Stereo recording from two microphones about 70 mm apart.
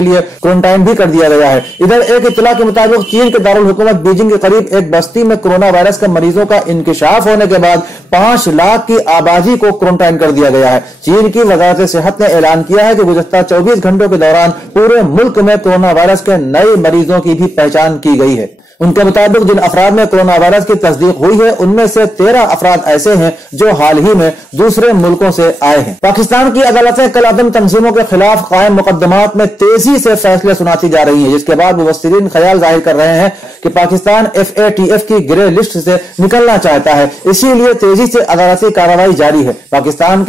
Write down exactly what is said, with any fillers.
लिए क्वारंटाइन भी कर दिया गया है। इधर एक इत्तला के मुताबिक चीन के दारुल हुकूमत बीजिंग के करीब एक बस्ती में कोरोना वायरस के मरीजों का इंकिशाफ होने के बाद पांच लाख की आबादी को क्वारंटाइन कर दिया गया है। चीन की वजारत सेहत ने ऐलान किया है कि गुज़श्ता चौबीस घंटों के दौरान पूरे मुल्क में कोरोना वायरस के नए मरीजों की भी पहचान की गई है। उनके मुताबिक जिन अफराद में कोरोना वायरस की तस्दीक हुई है उनमें से तेरह अफराद ऐसे हैं जो हाल ही में दूसरे मुल्कों से आए हैं। पाकिस्तान की अदालतें कल अदम तंजीमों के खिलाफ कायम मुकदमात में तेजी से फैसले सुनाती जा रही हैं, जिसके बाद मुबस्सिरीन ख्याल जाहिर कर रहे हैं कि Pakistan F A T F की ग्रे लिस्ट से निकलना चाहता है, इसीलिए तेजी से अदालती कार्रवाई जारी है। पाकिस्तान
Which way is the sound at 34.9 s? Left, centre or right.
Left.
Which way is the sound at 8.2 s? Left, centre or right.
Left.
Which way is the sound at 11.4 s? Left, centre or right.
Left.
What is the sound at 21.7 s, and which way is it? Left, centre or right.
A man's voice, left.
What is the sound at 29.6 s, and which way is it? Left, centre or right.
Speech, left.